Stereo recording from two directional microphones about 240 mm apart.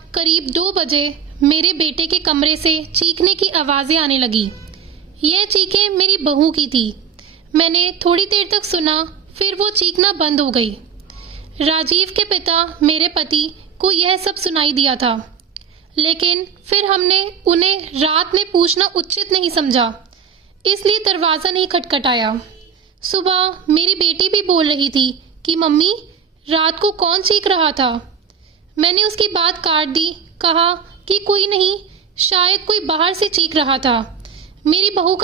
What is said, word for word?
करीब दो बजे मेरे बेटे के कमरे से चीखने की आवाज़ें आने लगी। यह चीखें मेरी बहू की थी। मैंने थोड़ी देर तक सुना, फिर वो चीखना बंद हो गई। राजीव के पिता मेरे पति को यह सब सुनाई दिया था, लेकिन फिर हमने उन्हें रात में पूछना उचित नहीं समझा, इसलिए दरवाज़ा नहीं खटखटाया। सुबह मेरी बेटी भी बोल रही थी कि मम्मी, रात को कौन चीख रहा था। मैंने उसकी बात काट दी, कहा कि कोई नहीं, शायद कोई बाहर से चीख रहा था। मेरी बहू का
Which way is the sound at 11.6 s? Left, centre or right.
Right.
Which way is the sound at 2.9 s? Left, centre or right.
Right.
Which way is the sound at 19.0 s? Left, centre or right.
Right.